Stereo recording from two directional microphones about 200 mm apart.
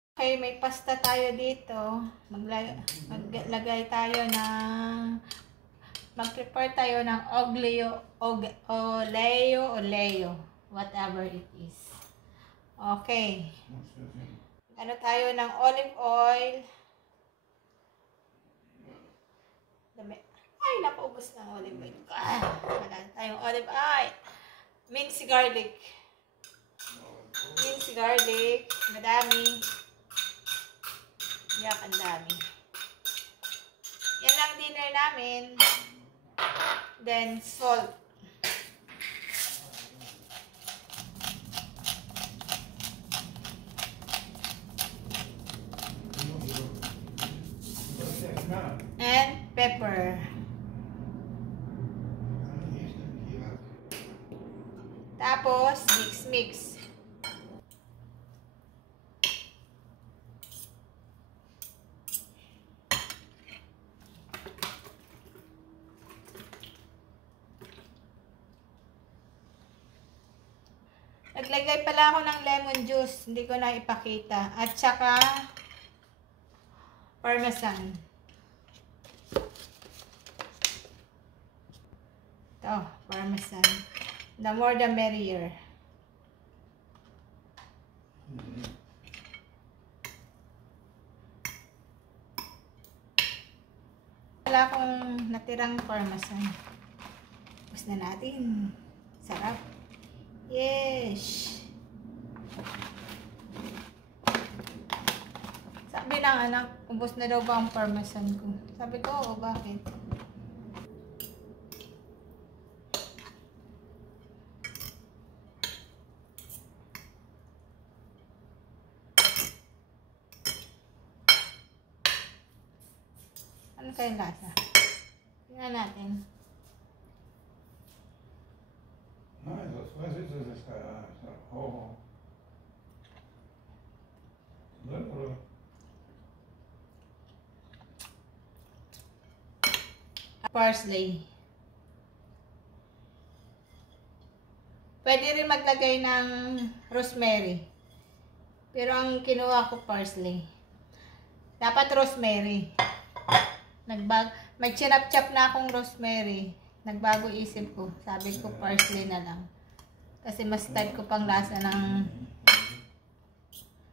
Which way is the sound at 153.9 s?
20° right (ahead or behind).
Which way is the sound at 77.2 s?
20° right (ahead or behind).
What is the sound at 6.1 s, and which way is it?
Speech, 15° right (ahead or behind).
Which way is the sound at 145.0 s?
25° right (ahead or behind).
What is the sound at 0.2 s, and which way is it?
Speech, 20° right (ahead or behind).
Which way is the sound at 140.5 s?
20° right (ahead or behind).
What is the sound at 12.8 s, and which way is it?
Speech, 20° right (ahead or behind).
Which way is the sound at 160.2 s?
20° right (ahead or behind).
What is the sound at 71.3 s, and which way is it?
A woman's voice, 20° right (ahead or behind).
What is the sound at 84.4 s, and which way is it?
A woman's voice, 20° right (ahead or behind).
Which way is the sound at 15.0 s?
20° right (ahead or behind).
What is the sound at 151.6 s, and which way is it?
A woman's voice, 20° right (ahead or behind).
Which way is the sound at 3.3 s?
20° right (ahead or behind).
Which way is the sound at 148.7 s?
20° right (ahead or behind).